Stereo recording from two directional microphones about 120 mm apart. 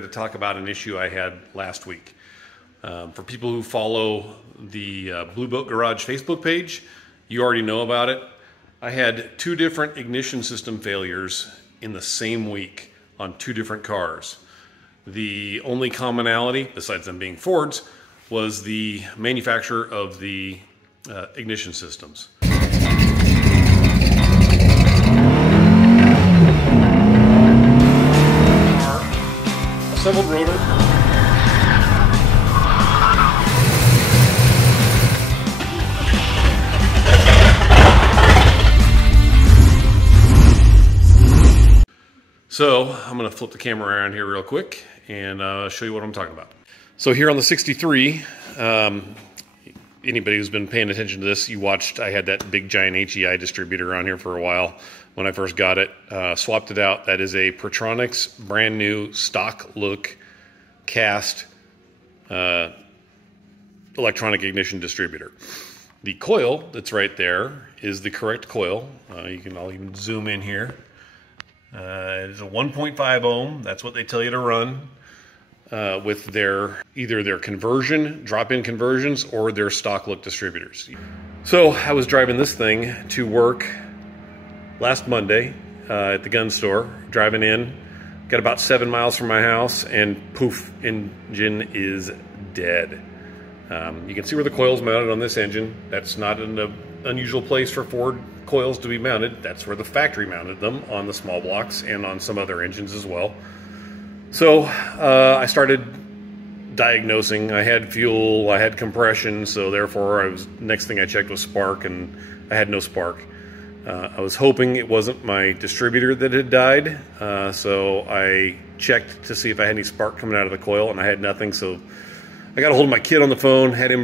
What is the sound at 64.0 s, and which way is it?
Speech, 15° left (ahead or behind).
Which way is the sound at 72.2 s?
15° left (ahead or behind).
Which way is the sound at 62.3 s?
10° left (ahead or behind).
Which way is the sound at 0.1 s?
5° left (ahead or behind).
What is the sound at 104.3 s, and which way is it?
Speech, 15° left (ahead or behind).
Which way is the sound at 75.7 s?
5° left (ahead or behind).